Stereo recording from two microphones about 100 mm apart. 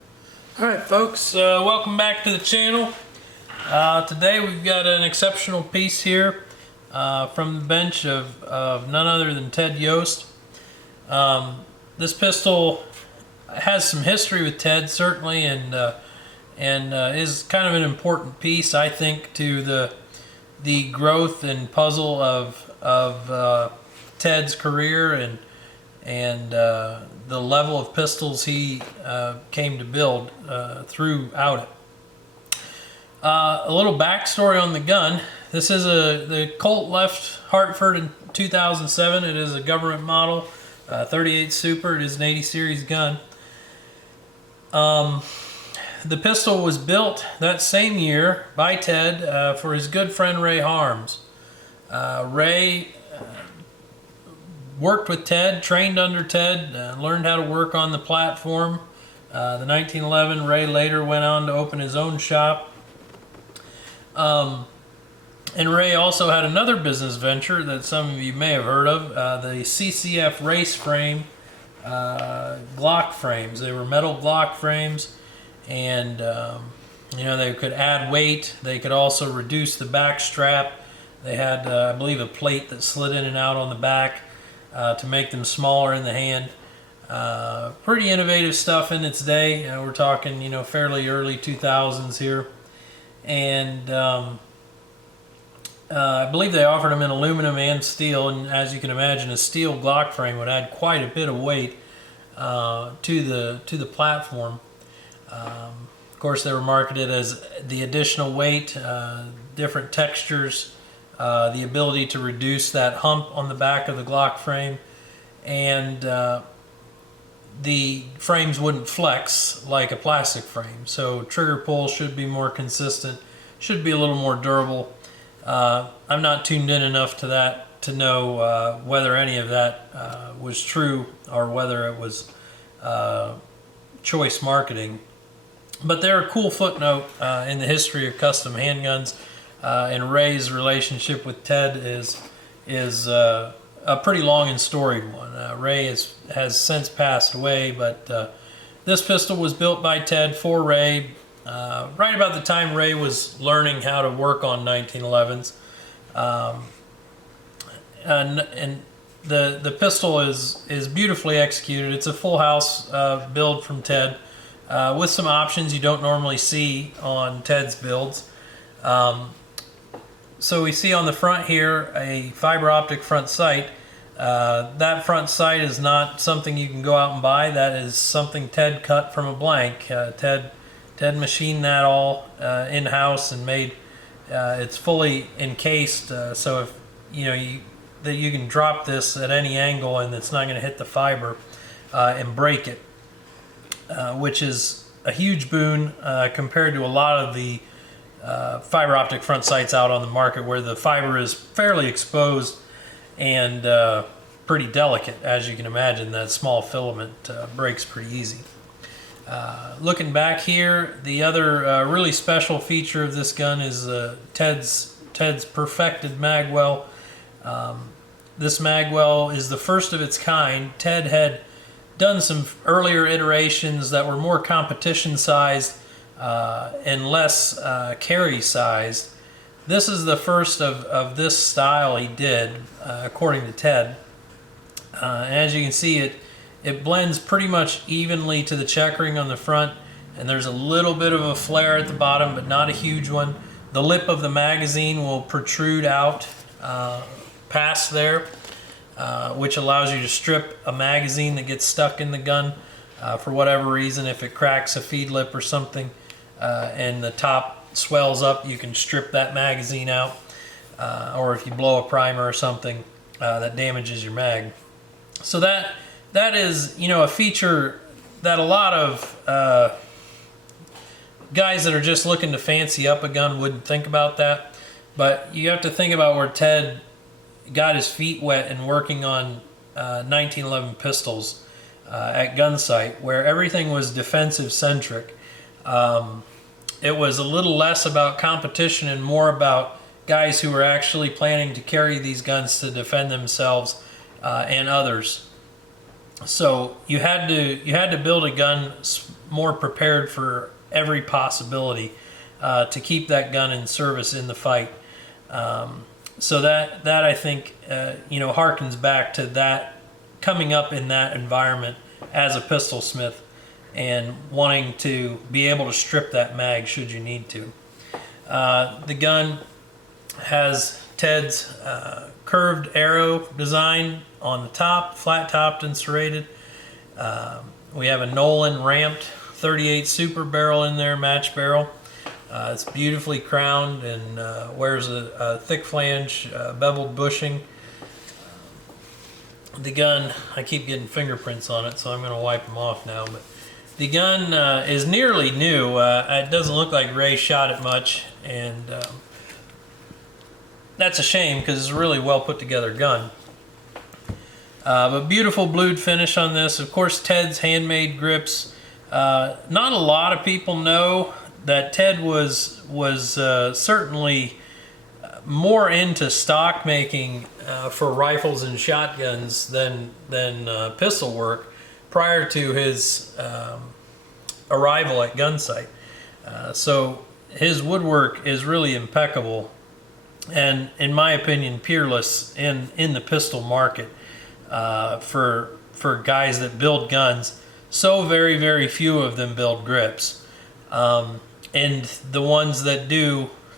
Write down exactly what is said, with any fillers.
Alright folks, uh, welcome back to the channel. Uh, today we've got an exceptional piece here uh, from the bench of, of none other than Ted Yost. Um, this pistol has some history with Ted, certainly, and uh, and uh, is kind of an important piece, I think, to the the growth and puzzle of of uh, Ted's career and and uh, the level of pistols he uh, came to build uh, throughout it. Uh, a little backstory on the gun. This is a the Colt left Hartford in two thousand seven. It is a government model, uh, thirty-eight Super. It is an eighty series gun. Um, the pistol was built that same year by Ted uh, for his good friend Ray Harms. Uh, Ray uh, worked with Ted, trained under Ted, uh, learned how to work on the platform. Uh, the nineteen eleven, Ray later went on to open his own shop. Um, and Ray also had another business venture that some of you may have heard of, uh, the C C F race frame uh, Glock frames. They were metal Glock frames, and um, you know, they could add weight. They could also reduce the back strap. They had, uh, I believe, a plate that slid in and out on the back uh, to make them smaller in the hand. Uh, pretty innovative stuff in its day. You know, we're talking, you know, fairly early two thousands here. And um, uh, I believe they offered them in aluminum and steel, and as you can imagine, a steel Glock frame would add quite a bit of weight uh, to the to the platform. Um, of course, they were marketed as the additional weight, uh, different textures, uh, the ability to reduce that hump on the back of the Glock frame, and uh, the frames wouldn't flex like a plastic frame, so trigger pull should be more consistent, should be a little more durable. Uh, I'm not tuned in enough to that to know uh, whether any of that uh, was true or whether it was uh, choice marketing. But they're a cool footnote uh, in the history of custom handguns, uh, and Ray's relationship with Ted is is uh, a pretty long and storied one. Uh, Ray is, has since passed away, but uh, this pistol was built by Ted for Ray uh, right about the time Ray was learning how to work on nineteen elevens. Um, and and the the pistol is is beautifully executed. It's a full house uh, build from Ted uh, with some options you don't normally see on Ted's builds. Um, So we see on the front here a fiber optic front sight. Uh, that front sight is not something you can go out and buy. That is something Ted cut from a blank. Uh, Ted Ted machined that all uh, in-house and made uh, it's fully encased. Uh, so if you know you that you can drop this at any angle and it's not going to hit the fiber uh, and break it, uh, which is a huge boon uh, compared to a lot of the Uh, fiber optic front sights out on the market, where the fiber is fairly exposed and uh, pretty delicate. As you can imagine, that small filament uh, breaks pretty easy. Uh, looking back here, the other uh, really special feature of this gun is uh, Ted's, Ted's perfected magwell. Um, this magwell is the first of its kind. Ted had done some earlier iterations that were more competition sized uh, and less uh, carry sized. This is the first of, of this style he did, uh, according to Ted. Uh, and as you can see, it it blends pretty much evenly to the checkering on the front, and there's a little bit of a flare at the bottom, but not a huge one. The lip of the magazine will protrude out uh, past there, uh, which allows you to strip a magazine that gets stuck in the gun uh, for whatever reason. If it cracks a feed lip or something, uh, and the top swells up, you can strip that magazine out, uh, or if you blow a primer or something uh, that damages your mag. So that that is, you know, a feature that a lot of uh, guys that are just looking to fancy up a gun wouldn't think about that, but you have to think about where Ted got his feet wet in working on uh, nineteen eleven pistols uh, at Gunsight, where everything was defensive centric. Um, It was a little less about competition and more about guys who were actually planning to carry these guns to defend themselves uh, and others. So you had to you had to build a gun more prepared for every possibility uh, to keep that gun in service in the fight. Um, so that that I think uh, you know harkens back to that, coming up in that environment as a pistol smith and wanting to be able to strip that mag should you need to. Uh, the gun has Ted's uh, curved arrow design on the top, flat topped and serrated. Uh, we have a Nolan ramped thirty-eight Super Barrel in there, match barrel. Uh, it's beautifully crowned and uh, wears a, a thick flange, uh, beveled bushing. The gun, I keep getting fingerprints on it, so I'm going to wipe them off now. But the gun uh, is nearly new. Uh, it doesn't look like Ray shot it much, and um, that's a shame because it's a really well put together gun. Uh, but beautiful blued finish on this. Of course, Ted's handmade grips. Uh, not a lot of people know that Ted was was uh, certainly more into stock making uh, for rifles and shotguns than than uh, pistol work prior to his um, arrival at Gunsight. Uh, so his woodwork is really impeccable and, in my opinion, peerless in, in the pistol market uh, for, for guys that build guns. So very, very few of them build grips. Um, and the ones that do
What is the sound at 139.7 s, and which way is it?
Speech, 15° right (ahead or behind).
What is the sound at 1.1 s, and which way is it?
Speech, 20° right (ahead or behind).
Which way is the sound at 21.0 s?
15° right (ahead or behind).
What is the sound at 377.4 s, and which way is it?
Speech, 5° right (ahead or behind).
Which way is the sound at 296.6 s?
20° right (ahead or behind).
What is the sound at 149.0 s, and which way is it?
Speech, 15° right (ahead or behind).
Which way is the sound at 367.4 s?
30° right (ahead or behind).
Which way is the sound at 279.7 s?
15° right (ahead or behind).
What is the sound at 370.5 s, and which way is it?
Speech, 25° right (ahead or behind).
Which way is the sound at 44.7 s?
20° right (ahead or behind).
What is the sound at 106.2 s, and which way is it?
Speech, 20° right (ahead or behind).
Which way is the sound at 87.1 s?
20° right (ahead or behind).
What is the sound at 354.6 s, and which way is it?
A man's voice, 5° right (ahead or behind).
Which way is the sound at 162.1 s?
15° right (ahead or behind).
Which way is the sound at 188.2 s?
20° right (ahead or behind).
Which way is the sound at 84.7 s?
20° right (ahead or behind).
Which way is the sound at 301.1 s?
20° right (ahead or behind).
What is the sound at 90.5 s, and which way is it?
Speech, 30° right (ahead or behind).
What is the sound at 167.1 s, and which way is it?
Speech, 20° right (ahead or behind).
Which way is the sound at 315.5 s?
20° right (ahead or behind).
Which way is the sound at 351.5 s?
15° right (ahead or behind).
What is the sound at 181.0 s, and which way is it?
Speech, 20° right (ahead or behind).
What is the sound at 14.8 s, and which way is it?
Speech, 10° right (ahead or behind).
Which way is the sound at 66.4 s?
20° right (ahead or behind).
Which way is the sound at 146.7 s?
20° right (ahead or behind).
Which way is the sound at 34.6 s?
15° right (ahead or behind).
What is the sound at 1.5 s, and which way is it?
Speech, 5° right (ahead or behind).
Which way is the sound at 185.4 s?
20° right (ahead or behind).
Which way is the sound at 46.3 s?
20° right (ahead or behind).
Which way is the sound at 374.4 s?
25° right (ahead or behind).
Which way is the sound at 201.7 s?
30° left (ahead or behind).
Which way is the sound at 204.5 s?
15° right (ahead or behind).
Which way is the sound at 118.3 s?
25° right (ahead or behind).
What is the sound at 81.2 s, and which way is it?
Speech, 20° right (ahead or behind).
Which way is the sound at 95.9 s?
20° right (ahead or behind).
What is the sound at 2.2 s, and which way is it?
Speech, 25° right (ahead or behind).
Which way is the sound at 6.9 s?
15° right (ahead or behind).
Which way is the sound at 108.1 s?
20° right (ahead or behind).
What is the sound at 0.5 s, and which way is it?
Speech, 35° right (ahead or behind).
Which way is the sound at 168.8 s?
20° right (ahead or behind).